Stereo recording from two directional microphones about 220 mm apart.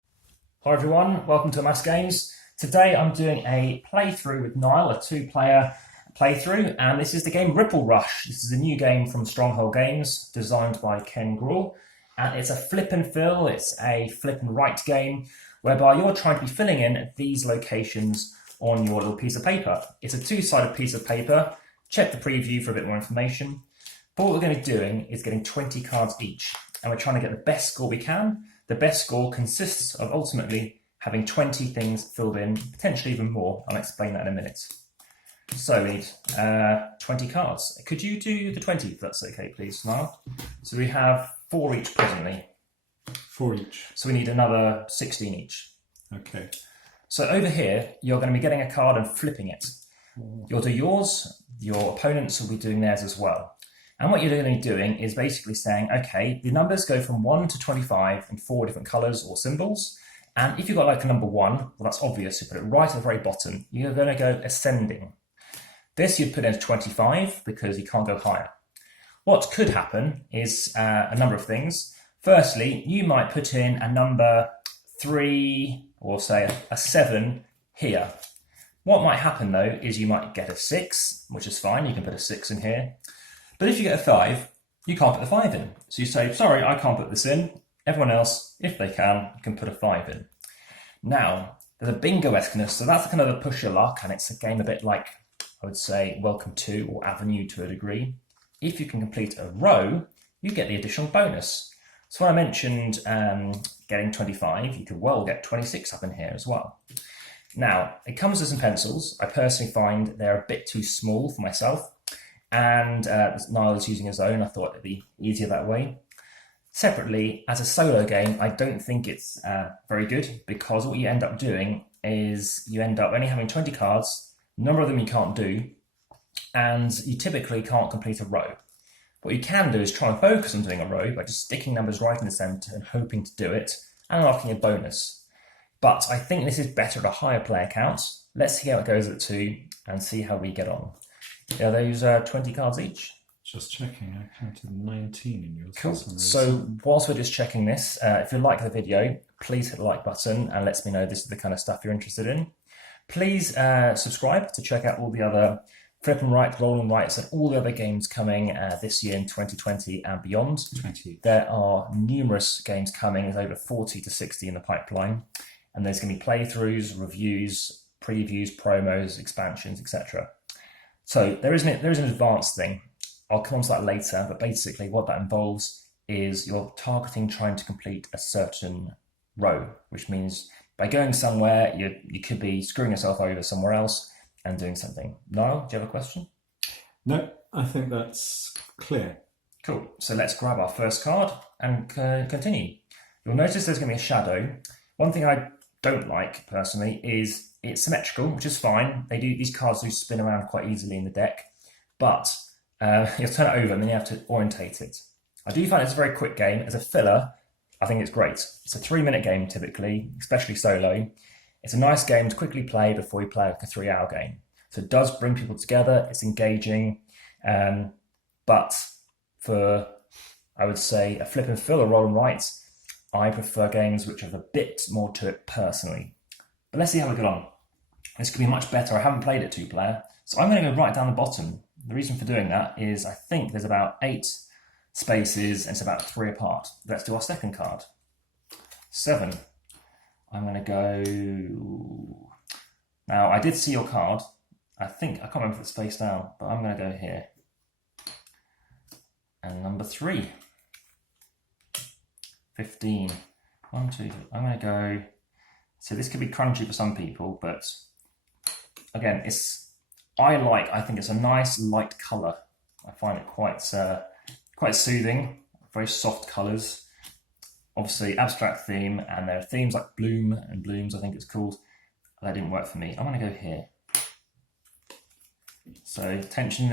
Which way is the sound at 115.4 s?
45° left (ahead or behind).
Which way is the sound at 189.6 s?
50° left (ahead or behind).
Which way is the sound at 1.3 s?
45° left (ahead or behind).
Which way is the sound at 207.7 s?
40° left (ahead or behind).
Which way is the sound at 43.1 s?
10° left (ahead or behind).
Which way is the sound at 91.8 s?
50° left (ahead or behind).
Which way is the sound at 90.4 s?
50° left (ahead or behind).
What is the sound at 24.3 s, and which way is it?
Speech, 45° left (ahead or behind).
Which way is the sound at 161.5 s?
45° left (ahead or behind).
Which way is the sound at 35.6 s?
45° left (ahead or behind).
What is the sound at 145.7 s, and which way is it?
Speech, 50° left (ahead or behind).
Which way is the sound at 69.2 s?
50° left (ahead or behind).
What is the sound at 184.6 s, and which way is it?
Speech, 45° left (ahead or behind).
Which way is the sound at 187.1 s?
25° right (ahead or behind).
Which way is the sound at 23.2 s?
50° left (ahead or behind).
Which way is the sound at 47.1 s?
50° left (ahead or behind).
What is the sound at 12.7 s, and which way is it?
Speech, 45° left (ahead or behind).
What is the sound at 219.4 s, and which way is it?
Speech, 45° left (ahead or behind).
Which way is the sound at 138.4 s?
45° left (ahead or behind).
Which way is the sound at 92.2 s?
45° left (ahead or behind).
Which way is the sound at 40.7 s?
45° left (ahead or behind).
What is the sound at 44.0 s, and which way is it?
Speech, 45° left (ahead or behind).